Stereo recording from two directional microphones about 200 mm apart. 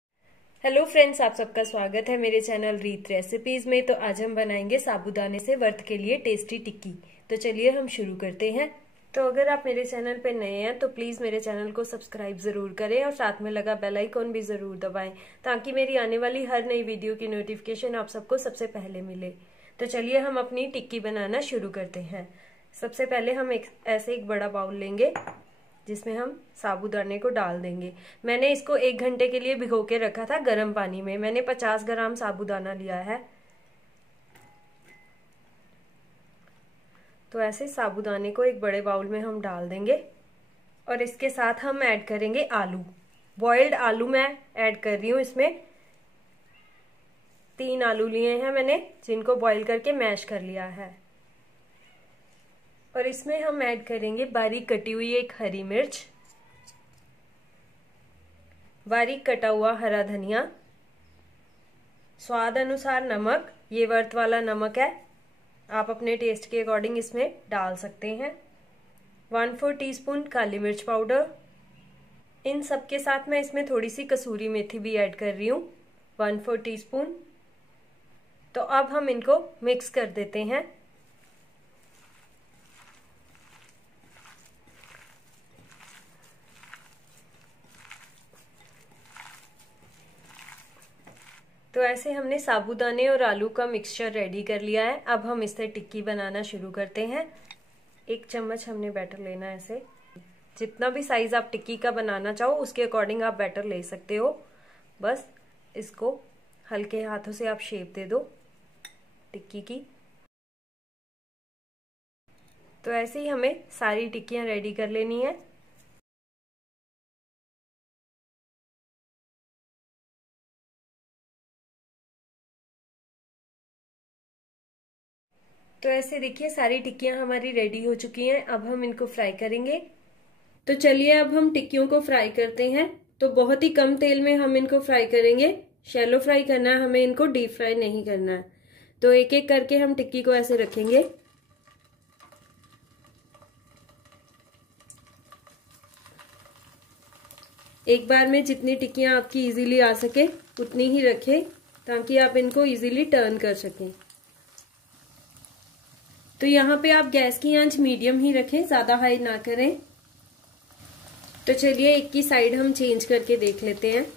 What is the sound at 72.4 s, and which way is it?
A woman's voice, centre (ahead or behind).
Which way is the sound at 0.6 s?
40° left (ahead or behind).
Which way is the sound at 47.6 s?
10° right (ahead or behind).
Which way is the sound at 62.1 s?
Centre (ahead or behind).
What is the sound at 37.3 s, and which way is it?
A woman's voice, centre (ahead or behind).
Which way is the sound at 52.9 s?
10° right (ahead or behind).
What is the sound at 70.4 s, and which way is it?
A woman's voice, centre (ahead or behind).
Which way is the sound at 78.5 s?
Centre (ahead or behind).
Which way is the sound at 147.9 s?
55° left (ahead or behind).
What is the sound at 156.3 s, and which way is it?
A woman's voice, 50° left (ahead or behind).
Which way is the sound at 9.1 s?
10° right (ahead or behind).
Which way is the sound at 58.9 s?
Centre (ahead or behind).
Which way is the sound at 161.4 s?
55° left (ahead or behind).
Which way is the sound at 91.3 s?
Centre (ahead or behind).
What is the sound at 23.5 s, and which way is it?
A woman's voice, 5° right (ahead or behind).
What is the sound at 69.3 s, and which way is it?
A woman's voice, centre (ahead or behind).